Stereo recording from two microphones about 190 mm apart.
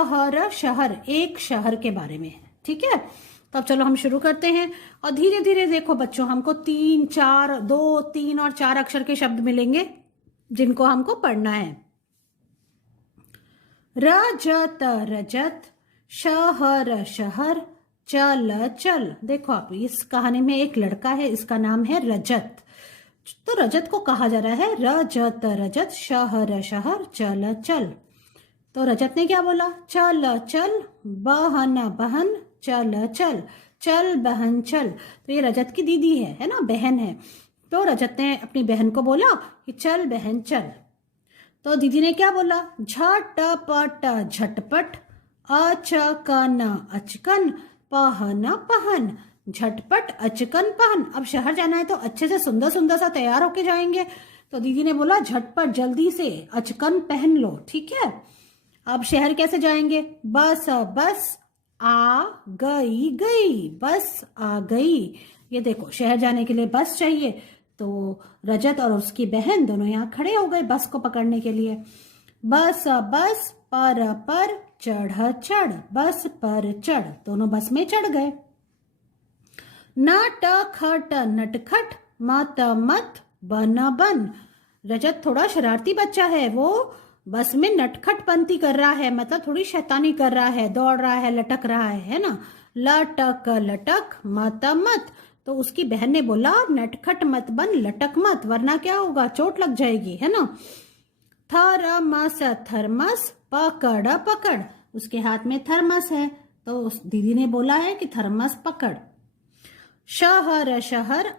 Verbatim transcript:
हर शहर, एक शहर के बारे में है। ठीक है, तो अब चलो हम शुरू करते हैं। और धीरे धीरे देखो बच्चों, हमको तीन चार दो तीन और चार अक्षर के शब्द मिलेंगे जिनको हमको पढ़ना है। रजत रजत, शहर शहर, चल चल। देखो आप, इस कहानी में एक लड़का है, इसका नाम है रजत। तो रजत को कहा जा रहा है रजत रजत, शहर शहर, चल चल। तो रजत ने क्या बोला? चल चल, बहन बहन, चल चल, चल बहन चल। तो ये रजत की दीदी है, है ना, बहन है। तो रजत ने अपनी बहन को बोला कि चल बहन चल। तो दीदी ने क्या बोला? झटपट झटपट, अचकन अचकन, पहन पहन। झटपट अचकन पहन। अब शहर जाना है तो अच्छे से सुंदर सुंदर सा तैयार होके जाएंगे। तो दीदी ने बोला झटपट जल्दी से अचकन पहन लो। ठीक है, अब शहर कैसे जाएंगे? बस बस, आ गई गई, बस आ गई। ये देखो, शहर जाने के लिए बस चाहिए, तो रजत और उसकी बहन दोनों यहाँ खड़े हो गए बस को पकड़ने के लिए। बस बस, पर पर, चढ़ चढ़, बस पर चढ़। दोनों बस में चढ़ गए। नटखट नटखट, मत मत, बन बन। रजत थोड़ा शरारती बच्चा है, वो बस में नटखट पंती कर रहा है, मतलब थोड़ी शैतानी कर रहा है, दौड़ रहा है, लटक रहा है, है ना। लटक लटक, मत मत। तो उसकी बहन ने बोला नटखट मत बन, लटक मत, वरना क्या होगा? चोट लग जाएगी, है ना। थर्मस थर्मस, पकड़ पकड़। उसके हाथ में थर्मस है, तो उस दीदी ने बोला है कि थर्मस पकड़। शहर शहर,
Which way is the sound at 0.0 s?
35° left (ahead or behind).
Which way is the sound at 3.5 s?
50° left (ahead or behind).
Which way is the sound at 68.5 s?
30° left (ahead or behind).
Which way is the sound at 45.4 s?
35° left (ahead or behind).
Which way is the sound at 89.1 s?
35° left (ahead or behind).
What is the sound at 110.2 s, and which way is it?
Speech, 35° left (ahead or behind).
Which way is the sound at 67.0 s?
30° left (ahead or behind).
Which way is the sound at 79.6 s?
40° left (ahead or behind).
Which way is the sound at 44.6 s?
35° left (ahead or behind).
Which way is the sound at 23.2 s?
35° left (ahead or behind).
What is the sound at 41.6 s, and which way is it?
A woman's voice, 35° left (ahead or behind).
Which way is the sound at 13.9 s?
35° left (ahead or behind).